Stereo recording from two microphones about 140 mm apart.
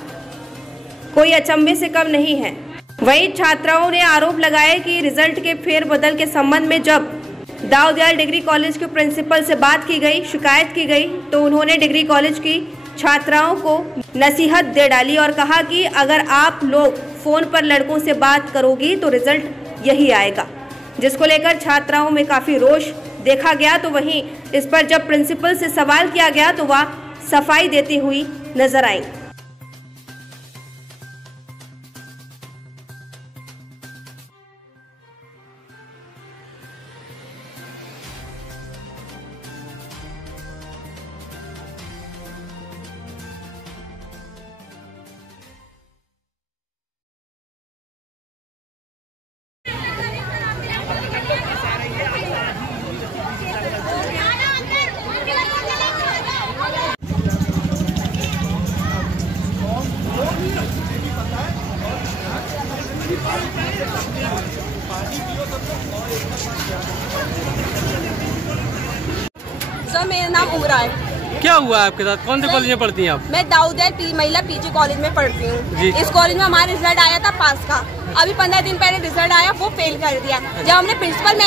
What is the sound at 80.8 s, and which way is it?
A woman's voice, 5° left (ahead or behind).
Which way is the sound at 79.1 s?
35° left (ahead or behind).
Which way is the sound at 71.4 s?
5° right (ahead or behind).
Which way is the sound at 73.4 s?
5° left (ahead or behind).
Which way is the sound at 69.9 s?
35° left (ahead or behind).